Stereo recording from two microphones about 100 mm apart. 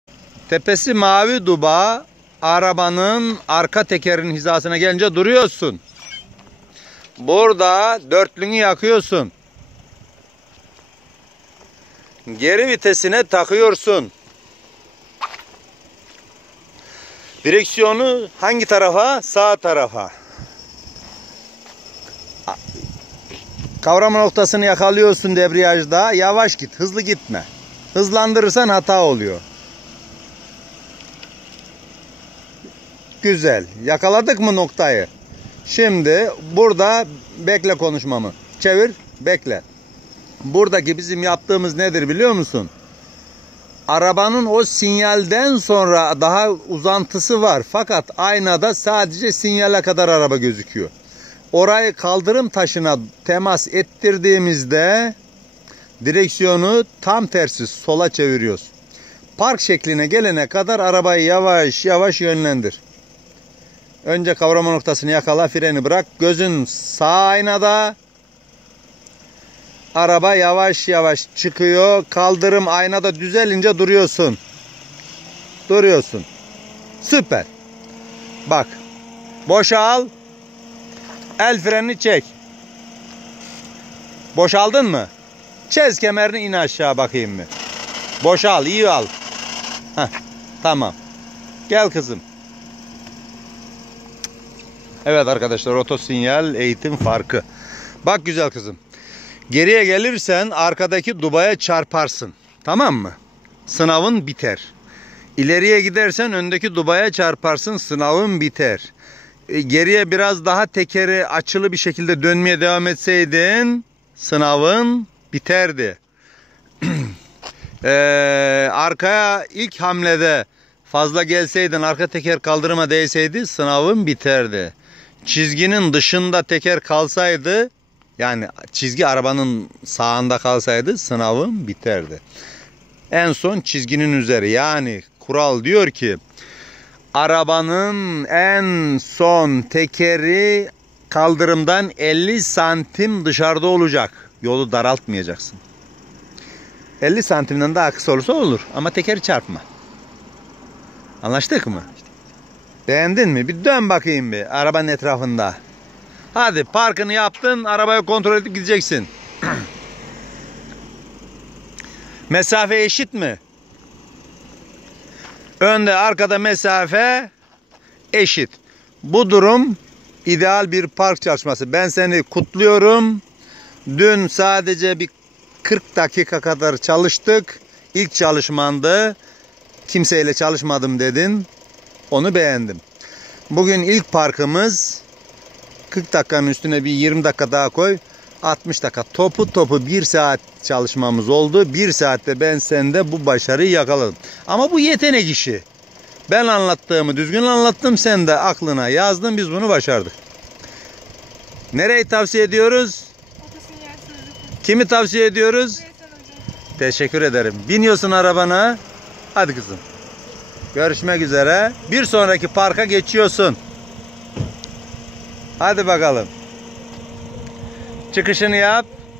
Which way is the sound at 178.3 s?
20° right (ahead or behind).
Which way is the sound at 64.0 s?
40° right (ahead or behind).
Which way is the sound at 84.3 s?
25° right (ahead or behind).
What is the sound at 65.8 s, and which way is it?
Speech, 40° right (ahead or behind).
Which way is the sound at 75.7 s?
40° right (ahead or behind).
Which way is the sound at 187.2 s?
35° right (ahead or behind).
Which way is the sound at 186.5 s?
55° right (ahead or behind).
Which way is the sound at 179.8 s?
40° right (ahead or behind).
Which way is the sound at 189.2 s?
55° right (ahead or behind).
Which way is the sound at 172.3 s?
45° right (ahead or behind).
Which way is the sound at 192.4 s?
55° right (ahead or behind).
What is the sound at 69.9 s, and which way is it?
Speech, 40° right (ahead or behind).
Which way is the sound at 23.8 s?
35° right (ahead or behind).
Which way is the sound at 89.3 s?
15° left (ahead or behind).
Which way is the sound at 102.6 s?
20° right (ahead or behind).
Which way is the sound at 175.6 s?
45° right (ahead or behind).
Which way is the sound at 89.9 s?
20° right (ahead or behind).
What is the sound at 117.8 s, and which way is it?
A man's voice, 15° right (ahead or behind).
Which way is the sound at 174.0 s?
40° right (ahead or behind).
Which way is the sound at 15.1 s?
5° right (ahead or behind).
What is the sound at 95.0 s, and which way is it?
Speech, 15° right (ahead or behind).